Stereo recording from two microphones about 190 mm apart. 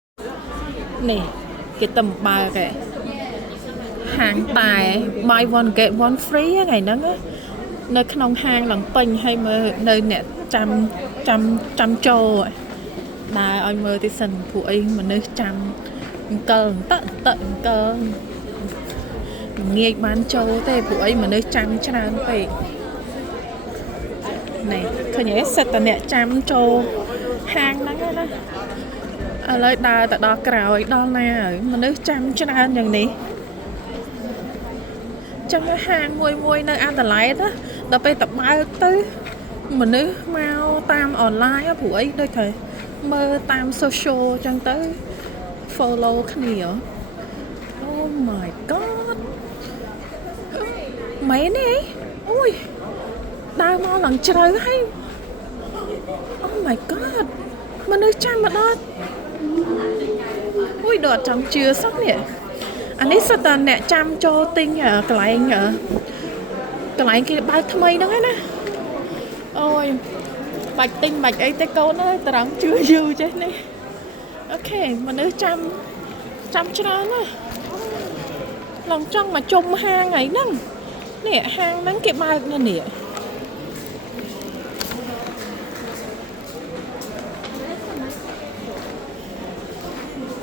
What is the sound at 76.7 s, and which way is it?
A woman's voice, 40° right (ahead or behind).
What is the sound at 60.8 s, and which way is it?
A woman's voice, 50° right (ahead or behind).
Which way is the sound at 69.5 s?
40° right (ahead or behind).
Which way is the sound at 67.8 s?
45° right (ahead or behind).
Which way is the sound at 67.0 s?
50° right (ahead or behind).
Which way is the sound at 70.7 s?
35° right (ahead or behind).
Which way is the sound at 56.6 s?
50° right (ahead or behind).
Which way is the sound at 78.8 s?
25° right (ahead or behind).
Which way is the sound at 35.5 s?
50° right (ahead or behind).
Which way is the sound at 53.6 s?
55° right (ahead or behind).